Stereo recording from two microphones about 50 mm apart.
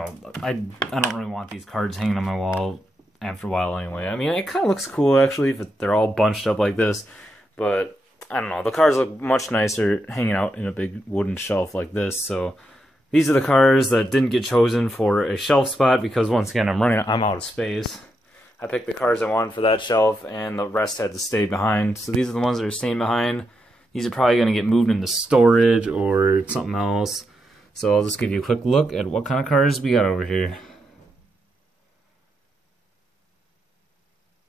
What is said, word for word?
I, I don't really want these cards hanging on my wall after a while anyway. I mean, it kind of looks cool actually if they're all bunched up like this, but I don't know. The cards look much nicer hanging out in a big wooden shelf like this, so these are the cards that didn't get chosen for a shelf spot because once again I'm running I'm out of space. I picked the cards I wanted for that shelf and the rest had to stay behind. So these are the ones that are staying behind. These are probably going to get moved into storage or something else. So I'll just give you a quick look at what kind of cards we got over here.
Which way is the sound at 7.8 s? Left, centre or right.
Left.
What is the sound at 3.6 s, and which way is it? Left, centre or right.
Speech, left.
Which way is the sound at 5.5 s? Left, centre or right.
Centre.